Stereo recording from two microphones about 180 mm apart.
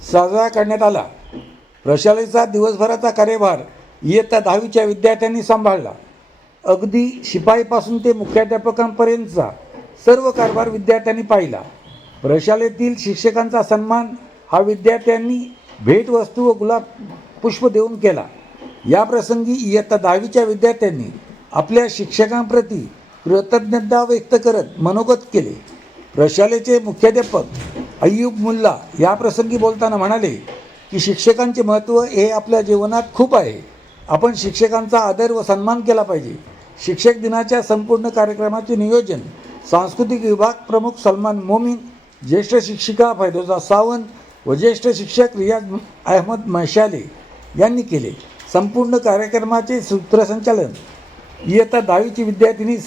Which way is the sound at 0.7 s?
Centre (ahead or behind).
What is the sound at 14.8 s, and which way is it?
A man's voice, 5° left (ahead or behind).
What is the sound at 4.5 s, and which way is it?
Speech, 20° left (ahead or behind).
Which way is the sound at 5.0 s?
Centre (ahead or behind).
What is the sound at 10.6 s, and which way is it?
A man's voice, 5° left (ahead or behind).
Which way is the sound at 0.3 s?
20° left (ahead or behind).